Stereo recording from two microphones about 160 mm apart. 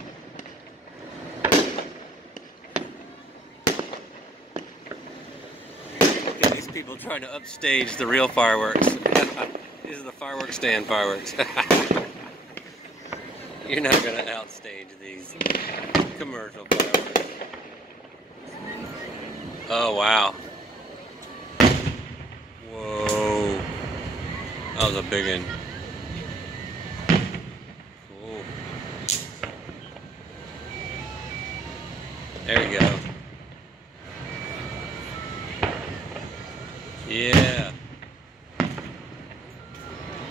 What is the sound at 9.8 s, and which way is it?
Speech, 5° left (ahead or behind).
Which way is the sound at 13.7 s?
5° left (ahead or behind).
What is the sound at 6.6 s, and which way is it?
Speech, 20° left (ahead or behind).